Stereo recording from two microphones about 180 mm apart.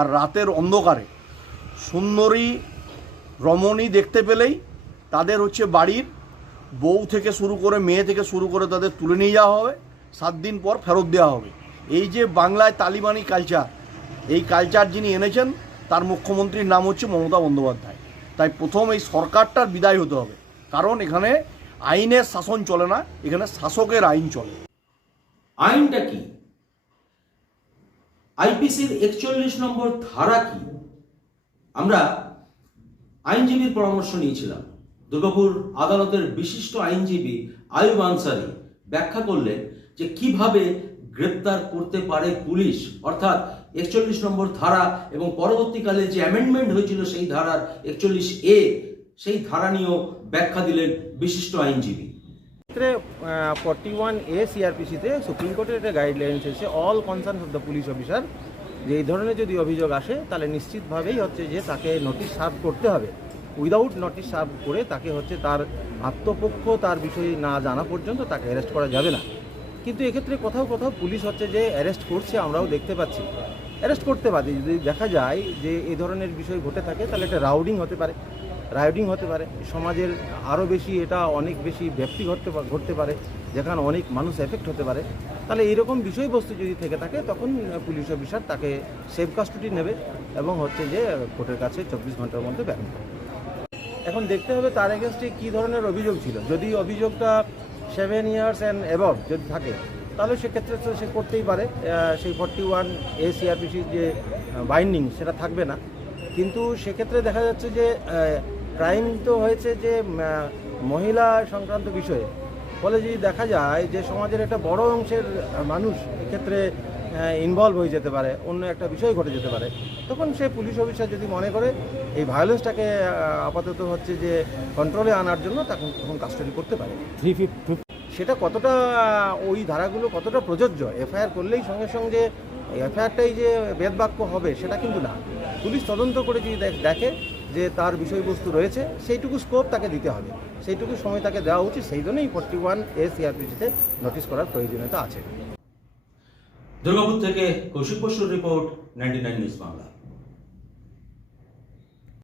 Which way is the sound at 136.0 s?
Centre (ahead or behind).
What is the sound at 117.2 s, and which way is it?
Speech, 5° right (ahead or behind).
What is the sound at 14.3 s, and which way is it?
Speech, 25° right (ahead or behind).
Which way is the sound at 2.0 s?
30° right (ahead or behind).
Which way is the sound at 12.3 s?
15° right (ahead or behind).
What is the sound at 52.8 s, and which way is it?
Speech, 5° right (ahead or behind).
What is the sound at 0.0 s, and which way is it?
Speech, 10° right (ahead or behind).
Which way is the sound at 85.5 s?
Centre (ahead or behind).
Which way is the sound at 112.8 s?
Centre (ahead or behind).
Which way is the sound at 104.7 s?
5° right (ahead or behind).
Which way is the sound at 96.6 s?
Centre (ahead or behind).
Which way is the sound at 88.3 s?
Centre (ahead or behind).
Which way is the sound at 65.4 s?
5° right (ahead or behind).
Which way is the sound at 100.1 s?
5° right (ahead or behind).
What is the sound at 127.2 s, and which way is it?
Speech, 40° right (ahead or behind).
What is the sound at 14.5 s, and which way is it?
Speech, 15° right (ahead or behind).